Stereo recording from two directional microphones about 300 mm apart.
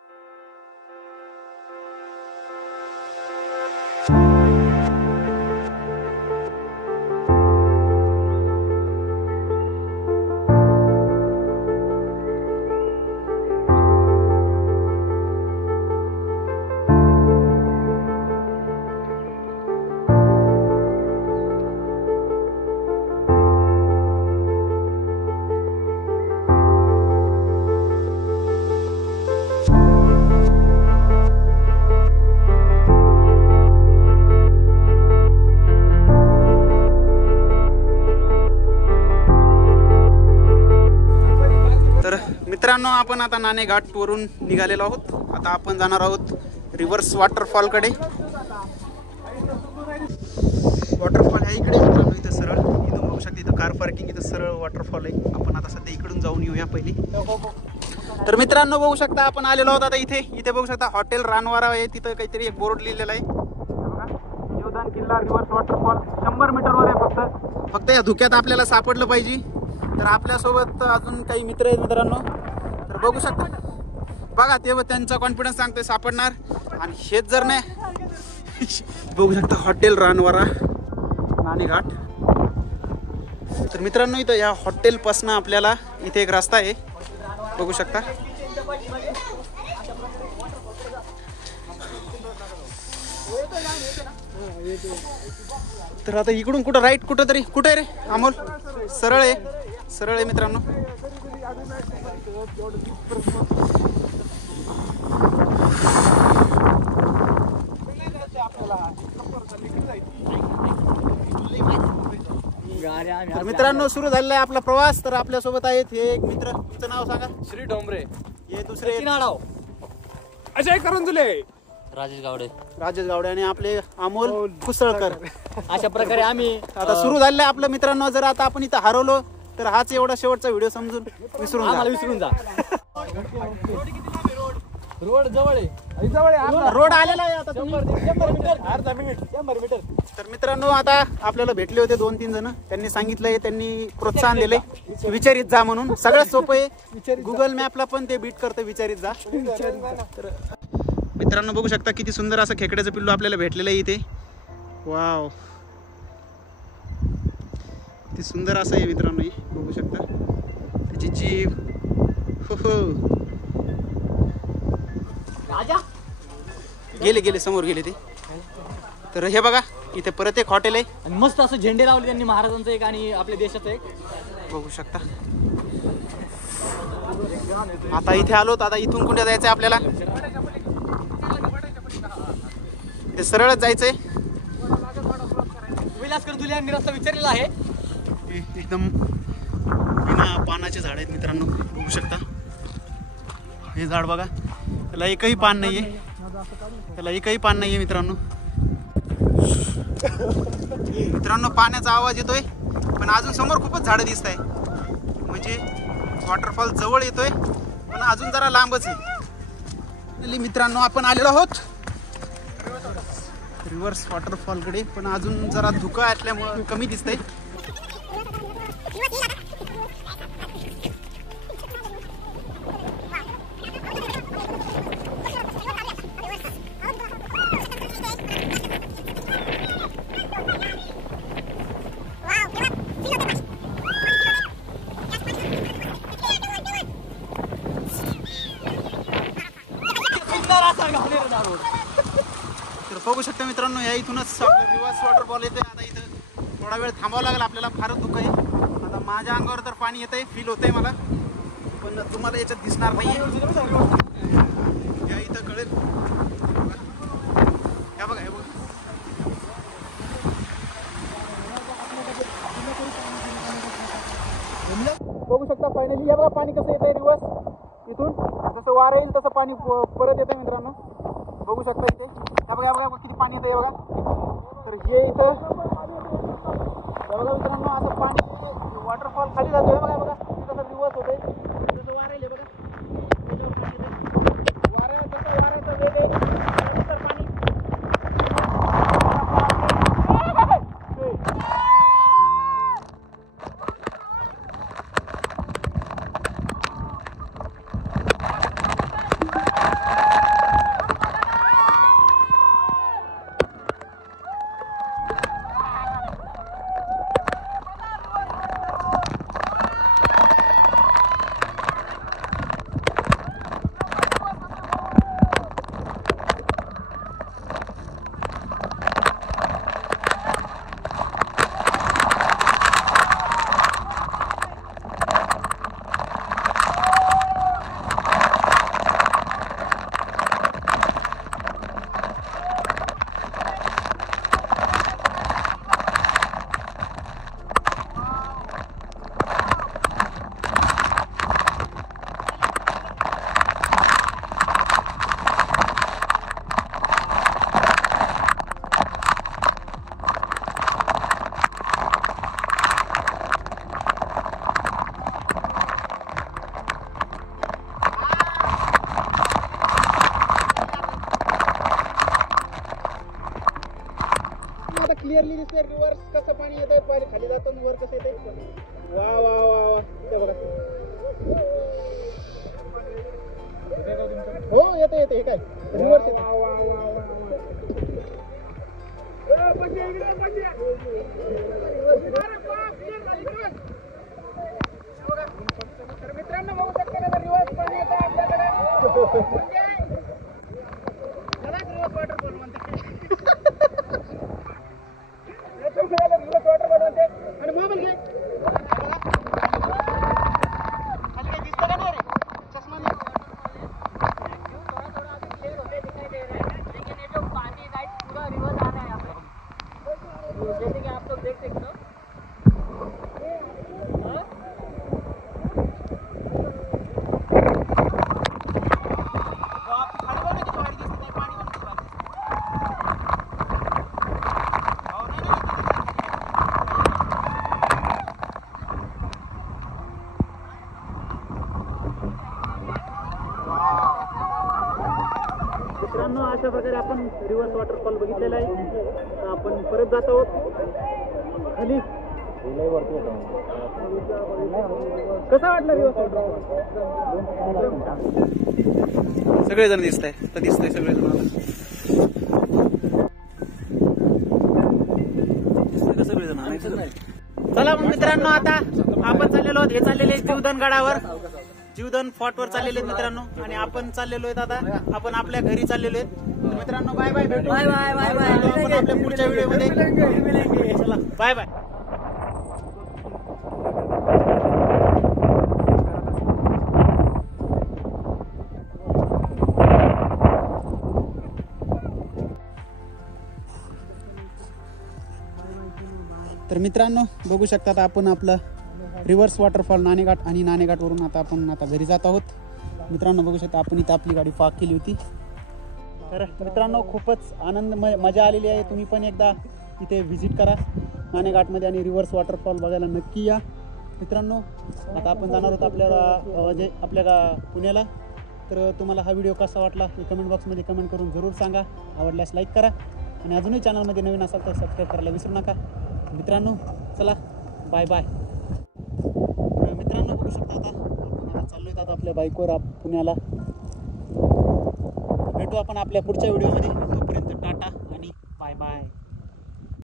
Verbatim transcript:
मित्रांनो, आपण आता नाणेघाट वरून निघालेलो आहोत. आता आपण जाणार आहोत रिव्हर्स वॉटरफॉल कडे. वॉटरफॉल आहे इकडे मित्रांनो, इथं सरळ इथून बघू शकता, इथं कार पार्किंग, इथं सरळ वॉटरफॉल आहे. आपण आता सध्या इकडून जाऊन येऊया पहिले. तर मित्रांनो बघू शकता, आपण आलेलो आहोत आता इथे. इथे बघू शकता हॉटेल रानवारा आहे, तिथं काहीतरी एक बोर्ड लिहिलेला आहे बघा, जीवदान किल्ला रिव्हर्स वॉटरफॉल. शंभर मीटरवर आहे फक्त. फक्त या धुक्यात आपल्याला सापडलं पाहिजे. तर आपल्यासोबत अजून काही मित्र आहेत मित्रांनो. तर बघू शकता बघा, ते त्यांचा कॉन्फिडन्स सांगतोय सापडणार. आणि हेच जर नाही बघू शकता हॉटेल रानवारा नाणेघाट. तर मित्रांनो, इथं या हॉटेलपासून आपल्याला इथे एक रस्ता आहे बघू शकता. तर आता इकडून कुठं राईट कुठं तरी कुठे आहे रे अमोल? सरळ आहे, सरळ आहे मित्रांनो. तर मित्रांनो, सुरू झालेला आहे आपला प्रवास. तर आपल्या सोबत आहेत हे एक मित्र. तुमचं नाव सांगा? श्री डोंबरे. हे दुसरे नाव अजय करंजुले, राजेश गावडे. राजेश गावडे आणि आपले अमोल कुसळकर. अशा प्रकारे आम्ही आता सुरू झालेलं आहे आपलं मित्रांनो. जर आता आपण इथं हरवलो तर हाच एवढा शेवटचा व्हिडिओ समजून विसरून जा, विसरून जा. रोड जवळ आहे, जवळ आहे, रोड आलेला आहे आता. शंभर मीटर, अर्धा मिनिट, शंभर मीटर. तर मित्रांनो, आता आपल्याला भेटले होते दोन तीन जण. त्यांनी सांगितलंय, त्यांनी प्रोत्साहन दिले विचारित जा म्हणून. सगळ्यात सोपं आहे, गुगल मॅपला पण ते बीट करतं विचारित जा. तर मित्रांनो बघू शकता किती सुंदर असं खेकड्याचं पिल्लू आपल्याला भेटलेलं आहे इथे. वाव, किती सुंदर असं आहे मित्रांनो. बघू शकता त्याची जीभ. हो हो, गेले गेले समोर गेले ते. तर हे बघा, इथे परत एक हॉटेल आहे. आणि मस्त असं झेंडे लावले त्यांनी, महाराजांचं एक आणि आपल्या देशाचं एक. बघू शकता. आता इथे आलो. आता इथून कुठे जायचंय आपल्याला? ते सरळच जायचंय. विलास करंजुले यांनी रस्ता विचारलेला आहे. एकदम बिना पानाचे झाड आहेत मित्रांनो. बघू शकता हे झाड बघा, त्याला एकही पान नाहीये, त्याला एकही पान नाहीये मित्रांनो. मित्रांनो, पाण्याचा आवाज येतोय पण अजून समोर खूपच झाडं दिसत आहे. म्हणजे वॉटरफॉल जवळ येतोय पण अजून जरा लांबच आहे. मित्रांनो, आपण आलेलो आहोत रिव्हर्स वॉटरफॉल कडे, पण अजून जरा धुकं असल्यामुळं कमी दिसतंय. तर बघू शकता मित्रांनो, या इथूनच आपलं रिव्हर्स वॉटरफॉल येते. आता इथं थोडा वेळ थांबावं लागेल आपल्याला, फारच धुकं आहे. आता माझ्या अंगावर तर पाणी येतंय, फील होतंय मला, पण तुम्हाला याच्यात दिसणार नाहीये. या इथं कळेल. हे बघा, हे बघा. बघू शकता फायनली. या बघा पाणी कसं येतंय रिव्हर्स. इथून जसं वारं येईल तसं पाणी परत येतंय मित्रांनो. बघू शकता इथे. या बघा, बघा किती पाणी येतंय बघा. तर हे इथं बघा मित्रांनो, असं पाणी वॉटरफॉल खाली जातोय बघा. बघा कसं रिव्हर्स होतंय, जसं वारं येईल बघा. क्लिअरली दिसतंय की वर कसं पाणी येतंय, पाणी खाली जातं वर कसं येतंय. वा वा वा वा ते बघा. हो येतं येतं हे काय रिव्हर्स येतं. तर मित्रांनो बघू शकता ना रिव्हर्स पाणी येतं आपल्याकडे. त्यालाच रिव्हर्स वॉटरफॉल म्हणतात. आणि मोबाईल घे खाली काय दिसतं का नाही रे चष्मा नाही. लेकिन ये जो पानी गाइस पूरा रिवर्स आ रहा है यहाँ पे, जैसे कि आप लोग देख सकते हो. मित्रांनो अशा प्रकारे आपण रिव्हर्स वॉटरफॉल बघितलेला आहे. आपण परत जात आहोत खाली. कसा वाटला रिव्हर्स वॉटरफॉल? सगळेजण दिसत आहे तर दिसतंय सगळेजण. सगळेजण चला मग मित्रांनो आता आपण चाललेलो आहोत. हे चाललेले जीवधन गडावर, जीवधन फॉर्ट वर चाललेले मित्रांनो. आणि आपण चाललेलो आहेत आता आपण आपल्या घरी चाललेलो आहेत. मित्रांनो बाय बाय भेटू. बाय बाय बाय बाय आपण आपल्या पुढच्या व्हिडिओ मध्ये. चला बाय बाय. तर मित्रांनो बघू शकतात आपण आपलं रिव्हर्स वॉटरफॉल नाणेघाट आणि नाणेघाटवरून आता आपण आता घरी जात आहोत. मित्रांनो बघू शकता आपण इथं आपली गाडी पार्क केली होती. तर मित्रांनो खूपच आनंद मजा आलेली आहे. तुम्ही पण एकदा इथे व्हिजिट करा नाणेघाटमध्ये आणि रिव्हर्स वॉटरफॉल बघायला नक्की या मित्रांनो. आता आपण जाणार आहोत आपल्या म्हणजे आपल्या पुण्याला. तर तुम्हाला हा व्हिडिओ कसा वाटला हे कमेंट बॉक्समध्ये कमेंट करून जरूर सांगा. आवडल्यास लाईक करा आणि अजूनही चॅनलमध्ये नवीन असाल तर सबस्क्राईब करायला विसरू नका मित्रांनो. चला बाय बाय. मित्रांनो बघू शकता आता आपण चाललो आहेत आता आपल्या बाईकवर आप पुण्याला. भेटू आपण आपल्या पुढच्या व्हिडिओमध्ये. तोपर्यंत टाटा आणि बाय बाय.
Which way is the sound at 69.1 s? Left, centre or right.
Centre.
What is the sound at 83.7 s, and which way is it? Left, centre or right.
Speech, centre.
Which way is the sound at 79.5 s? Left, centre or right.
Centre.